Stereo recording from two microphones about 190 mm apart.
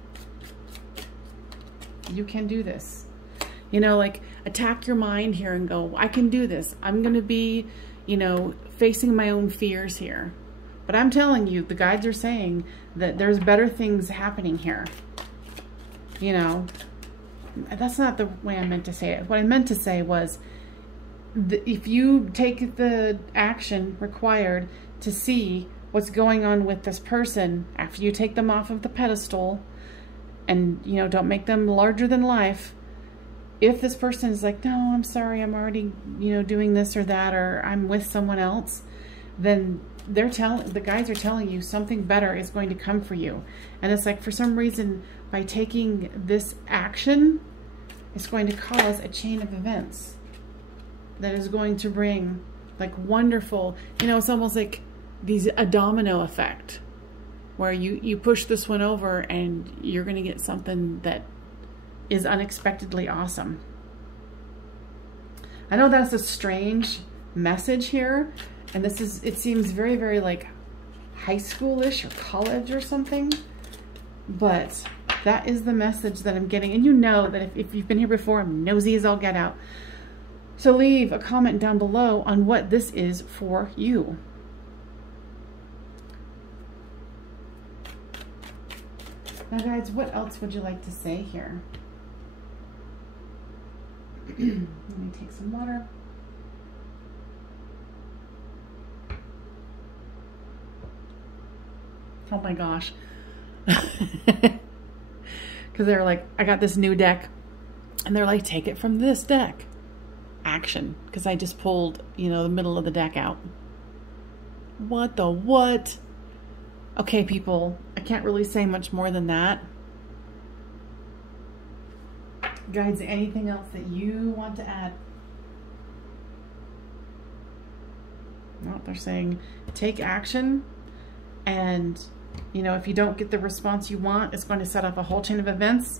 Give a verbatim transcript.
You can do this. You know, like attack your mind here and go, I can do this. I'm going to be, you know, facing my own fears here. But I'm telling you, the guides are saying that there's better things happening here. You know, that's not the way I meant to say it. What I meant to say was, the, if you take the action required to see what's going on with this person after you take them off of the pedestal and, you know, don't make them larger than life, if this person is like, no, I'm sorry, I'm already, you know, doing this or that, or I'm with someone else, then they're telling, the guides are telling you something better is going to come for you. And it's like, for some reason, by taking this action, it's going to cause a chain of events that is going to bring like wonderful, you know, it's almost like these, a domino effect where you, you push this one over and you're going to get something that is unexpectedly awesome. I know that's a strange message here, and this is, it seems very, very like high schoolish or college or something, but that is the message that I'm getting. And you know that if, if you've been here before, I'm nosy as all get out. So leave a comment down below on what this is for you. Now guys, what else would you like to say here? Let me take some water. Oh my gosh. Because they're like, I got this new deck, and they're like, take it from this deck. Action. Because I just pulled, you know, the middle of the deck out. What the what? Okay, people, I can't really say much more than that. Guides, anything else that you want to add? No, they're saying take action, and you know, if you don't get the response you want, it's going to set off a whole chain of events.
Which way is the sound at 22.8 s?
60° right (ahead or behind).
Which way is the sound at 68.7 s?
60° right (ahead or behind).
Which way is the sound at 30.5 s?
60° right (ahead or behind).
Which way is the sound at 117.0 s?
45° right (ahead or behind).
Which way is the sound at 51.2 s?
60° right (ahead or behind).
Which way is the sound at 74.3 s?
60° right (ahead or behind).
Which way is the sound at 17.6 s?
60° right (ahead or behind).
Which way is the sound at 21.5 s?
55° right (ahead or behind).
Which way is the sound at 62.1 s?
60° right (ahead or behind).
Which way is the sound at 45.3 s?
60° right (ahead or behind).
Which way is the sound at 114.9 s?
40° right (ahead or behind).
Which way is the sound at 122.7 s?
60° right (ahead or behind).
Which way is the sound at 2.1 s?
60° right (ahead or behind).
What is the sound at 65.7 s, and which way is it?
Speech, 60° right (ahead or behind).